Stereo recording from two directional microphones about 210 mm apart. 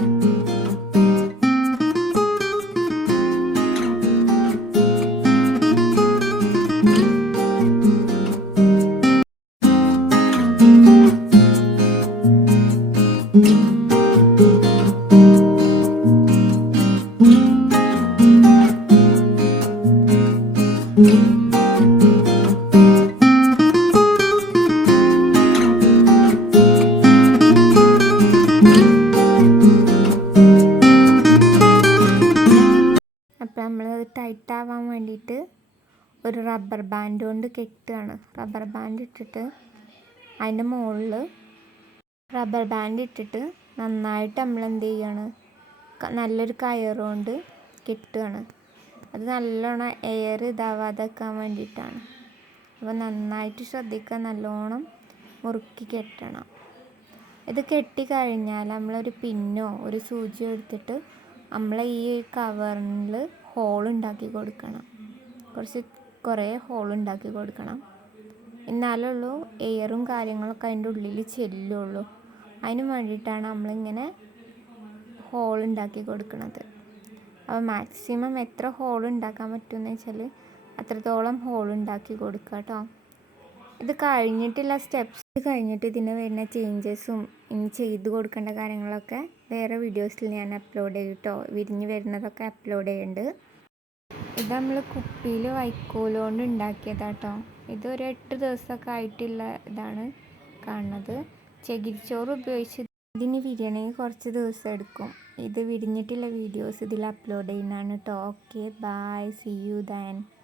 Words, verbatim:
അപ്പോൾ നമ്മളത് ടൈറ്റാവാൻ വേണ്ടിയിട്ട് ഒരു റബ്ബർ ബാൻഡ് കൊണ്ട് കെട്ടുകയാണ്. റബ്ബർ ബാൻഡ് ഇട്ടിട്ട് അതിൻ്റെ മുകളിൽ റബ്ബർ ബാൻഡ് ഇട്ടിട്ട് നന്നായിട്ട് നമ്മൾ എന്ത് ചെയ്യാണ്, നല്ലൊരു കയറുകൊണ്ട് കെട്ടുകയാണ്. അത് നല്ലോണം എയർ ഇതാവാതെക്കാൻ വേണ്ടിയിട്ടാണ്. അപ്പോൾ നന്നായിട്ട് ശ്രദ്ധിക്കുക, നല്ലോണം മുറുക്കി കെട്ടണം. ഇത് കെട്ടി കഴിഞ്ഞാൽ നമ്മളൊരു പിന്നോ ഒരു സൂചിയോ എടുത്തിട്ട് നമ്മൾ ഈ കവറിൽ ഹോൾ ഉണ്ടാക്കി കൊടുക്കണം. കുറച്ച് കുറേ ഹോൾ ഉണ്ടാക്കി കൊടുക്കണം. എന്നാലുള്ളൂ എയറും കാര്യങ്ങളൊക്കെ അതിൻ്റെ ഉള്ളിൽ ചെല്ലുള്ളൂ. അതിന് വേണ്ടിയിട്ടാണ് നമ്മളിങ്ങനെ ഹോൾ ഉണ്ടാക്കി കൊടുക്കുന്നത്. അപ്പോൾ മാക്സിമം എത്ര ഹോൾ ഉണ്ടാക്കാൻ പറ്റുമെന്ന് വെച്ചാൽ അത്രത്തോളം ഹോൾ ഉണ്ടാക്കി കൊടുക്കുക കേട്ടോ. ഇത് കഴിഞ്ഞിട്ടുള്ള സ്റ്റെപ്സ് ഇത് കഴിഞ്ഞിട്ട് ഇതിന് വരുന്ന ചേഞ്ചസും ഇനി ചെയ്ത് കൊടുക്കേണ്ട കാര്യങ്ങളൊക്കെ വേറെ വീഡിയോസിൽ ഞാൻ അപ്ലോഡ് ചെയ്യും കേട്ടോ. വിരിഞ്ഞ് വരുന്നതൊക്കെ അപ്ലോഡ് ചെയ്യുന്നുണ്ട്. ഇത് നമ്മൾ കുപ്പിയിൽ വൈക്കോൽ കൊണ്ട് ഉണ്ടാക്കിയതാണ് കേട്ടോ. ഇതൊരു എട്ട് ദിവസമൊക്കെ ആയിട്ടുള്ള ഇതാണ് കാണുന്നത്. ചകിരിച്ചോറ് ഉപയോഗിച്ച് ഇതിന് വിരിയണമെങ്കിൽ കുറച്ച് ദിവസം എടുക്കും. ഇത് വിരിഞ്ഞിട്ടുള്ള വീഡിയോസ് ഇതിൽ അപ്ലോഡ് ചെയ്യുന്നതാണ് കേട്ടോ. Okay, by, see you then.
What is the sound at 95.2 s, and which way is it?
Speech, 10° right (ahead or behind).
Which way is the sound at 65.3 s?
20° right (ahead or behind).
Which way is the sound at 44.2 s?
15° right (ahead or behind).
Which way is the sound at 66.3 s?
20° right (ahead or behind).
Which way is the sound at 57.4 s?
20° right (ahead or behind).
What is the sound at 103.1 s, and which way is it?
Speech, 20° right (ahead or behind).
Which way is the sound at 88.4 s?
15° right (ahead or behind).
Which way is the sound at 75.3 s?
20° right (ahead or behind).